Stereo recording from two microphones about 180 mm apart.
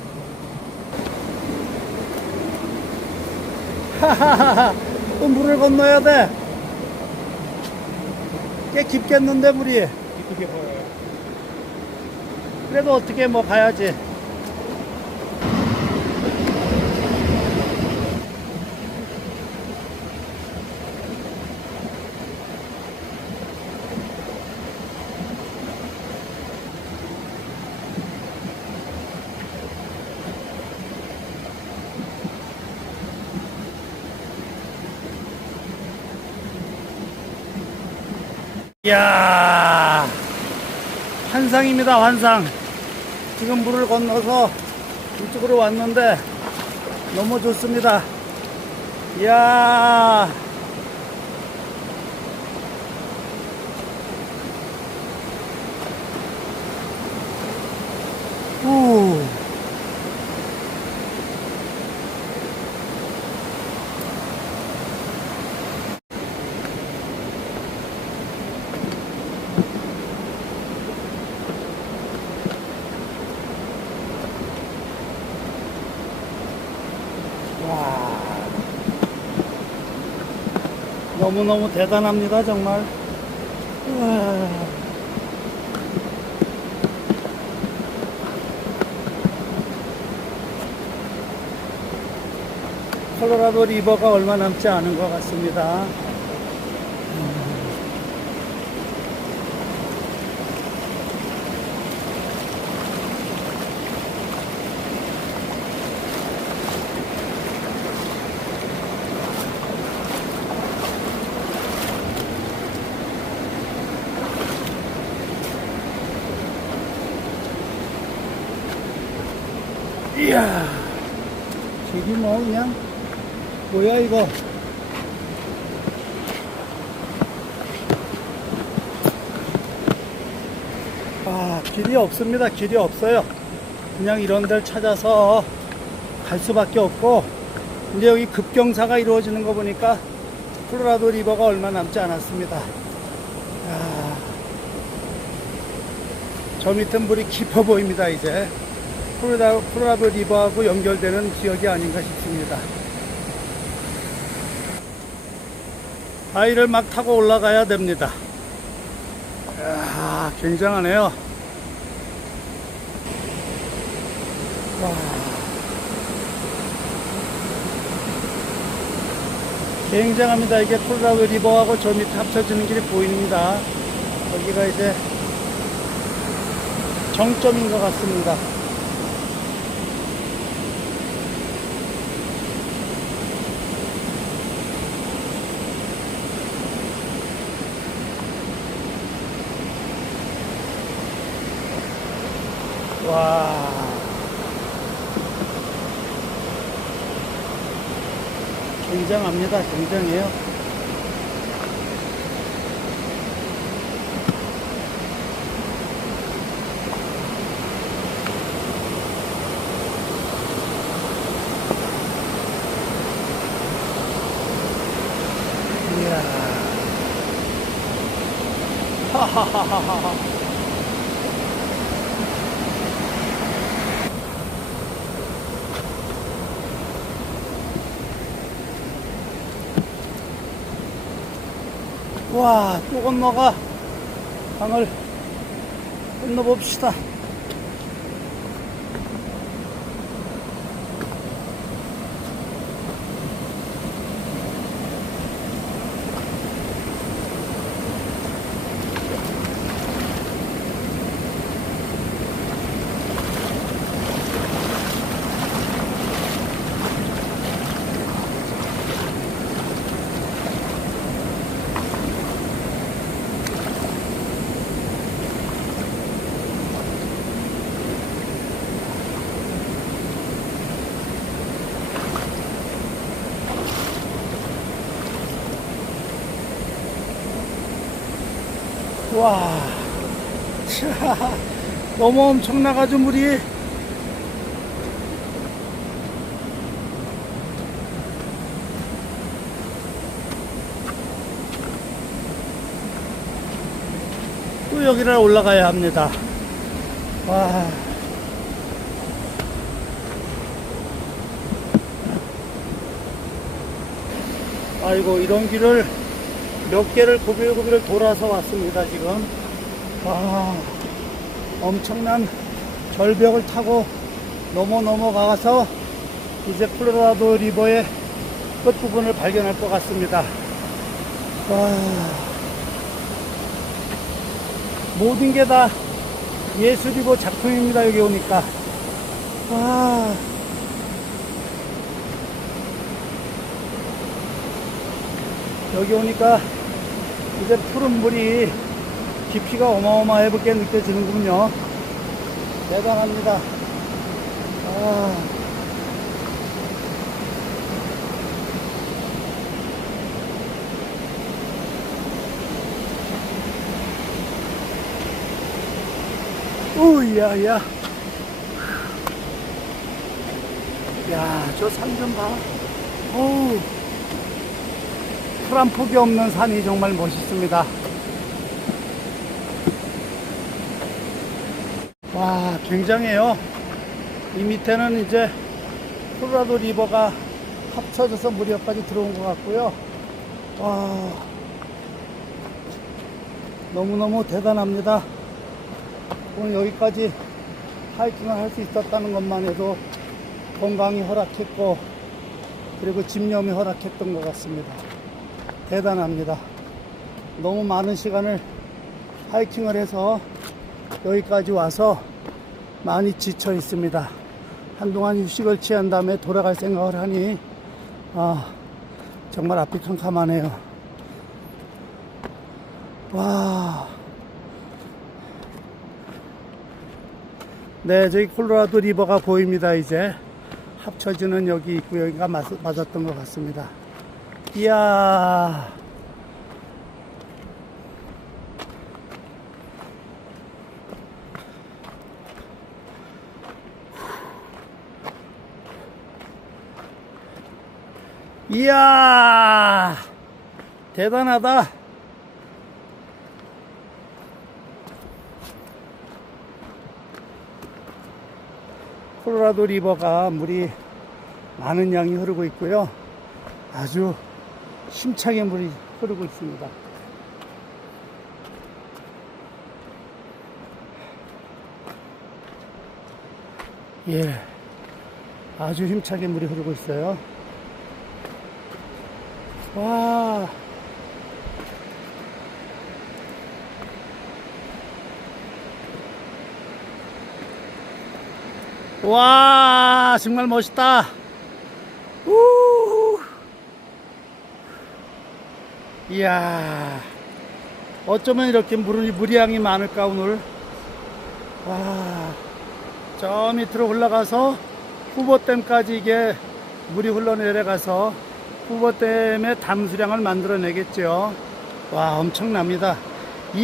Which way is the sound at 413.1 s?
20° right (ahead or behind).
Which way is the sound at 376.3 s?
10° right (ahead or behind).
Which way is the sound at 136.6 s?
5° right (ahead or behind).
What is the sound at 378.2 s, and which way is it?
Speech, 15° right (ahead or behind).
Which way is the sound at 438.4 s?
15° right (ahead or behind).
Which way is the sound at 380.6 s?
15° right (ahead or behind).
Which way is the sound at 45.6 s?
10° right (ahead or behind).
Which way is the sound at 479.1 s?
Centre (ahead or behind).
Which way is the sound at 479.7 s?
Centre (ahead or behind).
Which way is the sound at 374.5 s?
5° right (ahead or behind).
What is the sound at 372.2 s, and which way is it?
Speech, centre (ahead or behind).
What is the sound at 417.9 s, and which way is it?
Speech, 15° right (ahead or behind).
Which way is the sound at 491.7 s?
10° right (ahead or behind).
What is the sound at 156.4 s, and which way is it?
Speech, centre (ahead or behind).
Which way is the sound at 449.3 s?
10° right (ahead or behind).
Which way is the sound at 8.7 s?
20° right (ahead or behind).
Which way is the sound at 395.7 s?
15° right (ahead or behind).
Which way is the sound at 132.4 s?
Centre (ahead or behind).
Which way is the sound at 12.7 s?
5° right (ahead or behind).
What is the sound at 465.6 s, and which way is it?
Speech, 10° right (ahead or behind).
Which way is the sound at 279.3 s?
Centre (ahead or behind).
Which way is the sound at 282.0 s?
Centre (ahead or behind).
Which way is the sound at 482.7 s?
Centre (ahead or behind).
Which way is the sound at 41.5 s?
Centre (ahead or behind).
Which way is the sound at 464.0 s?
10° right (ahead or behind).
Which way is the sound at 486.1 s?
5° right (ahead or behind).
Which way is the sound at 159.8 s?
Centre (ahead or behind).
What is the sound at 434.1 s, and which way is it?
Snort, 10° left (ahead or behind).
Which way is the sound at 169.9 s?
5° right (ahead or behind).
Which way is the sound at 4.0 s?
15° right (ahead or behind).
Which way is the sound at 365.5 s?
10° right (ahead or behind).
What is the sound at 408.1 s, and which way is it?
Speech, 20° right (ahead or behind).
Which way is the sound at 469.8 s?
10° right (ahead or behind).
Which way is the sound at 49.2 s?
15° right (ahead or behind).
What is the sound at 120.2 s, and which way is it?
Speech, 10° right (ahead or behind).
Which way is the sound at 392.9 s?
15° right (ahead or behind).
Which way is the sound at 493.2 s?
5° right (ahead or behind).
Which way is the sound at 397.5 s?
20° right (ahead or behind).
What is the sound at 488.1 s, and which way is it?
Speech, 5° right (ahead or behind).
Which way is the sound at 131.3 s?
10° left (ahead or behind).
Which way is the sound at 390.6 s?
15° right (ahead or behind).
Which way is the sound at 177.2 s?
5° right (ahead or behind).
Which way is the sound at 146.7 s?
10° left (ahead or behind).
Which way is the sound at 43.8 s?
15° right (ahead or behind).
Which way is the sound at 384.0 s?
15° right (ahead or behind).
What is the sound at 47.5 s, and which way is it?
Speech, 15° right (ahead or behind).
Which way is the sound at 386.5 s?
20° right (ahead or behind).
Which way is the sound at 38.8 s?
10° right (ahead or behind).